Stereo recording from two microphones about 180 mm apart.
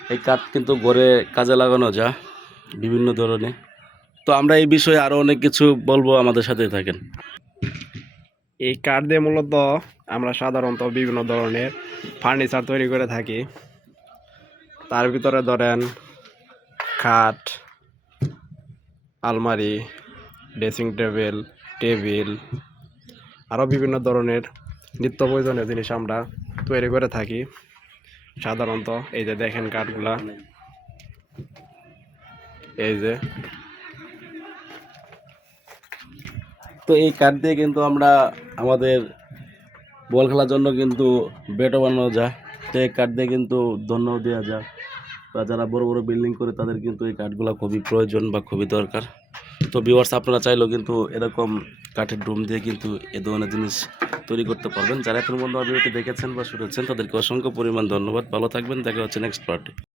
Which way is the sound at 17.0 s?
10° left (ahead or behind).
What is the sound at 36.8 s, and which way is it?
Speech, 10° right (ahead or behind).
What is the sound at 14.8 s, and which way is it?
Speech, 10° left (ahead or behind).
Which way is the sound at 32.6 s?
5° left (ahead or behind).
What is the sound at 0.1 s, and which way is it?
Speech, 20° left (ahead or behind).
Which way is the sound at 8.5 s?
10° left (ahead or behind).